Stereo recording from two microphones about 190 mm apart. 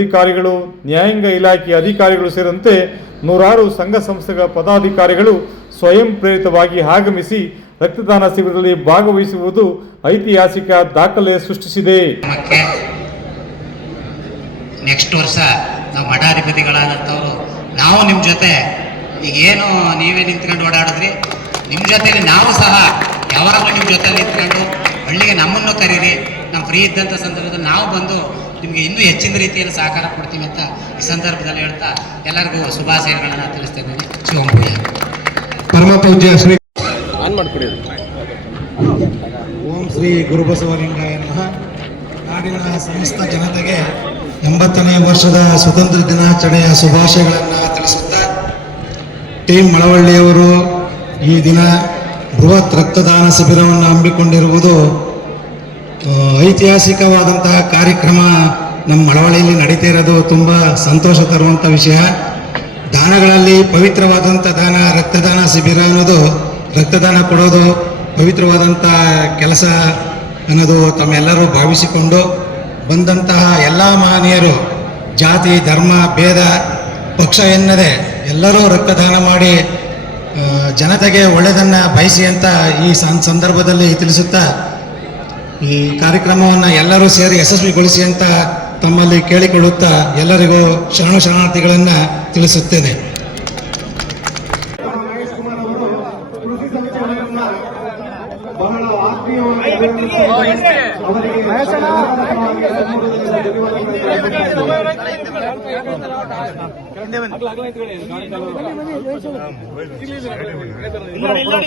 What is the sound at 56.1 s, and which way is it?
A man's voice, 50° left (ahead or behind).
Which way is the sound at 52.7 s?
35° right (ahead or behind).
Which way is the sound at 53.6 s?
55° left (ahead or behind).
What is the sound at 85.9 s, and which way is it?
A man's voice, 50° left (ahead or behind).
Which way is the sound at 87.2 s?
65° right (ahead or behind).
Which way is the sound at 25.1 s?
50° left (ahead or behind).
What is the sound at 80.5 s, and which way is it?
A man's voice, 50° left (ahead or behind).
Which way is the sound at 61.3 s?
50° right (ahead or behind).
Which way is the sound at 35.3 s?
60° left (ahead or behind).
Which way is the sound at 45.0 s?
50° left (ahead or behind).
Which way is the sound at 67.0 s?
50° left (ahead or behind).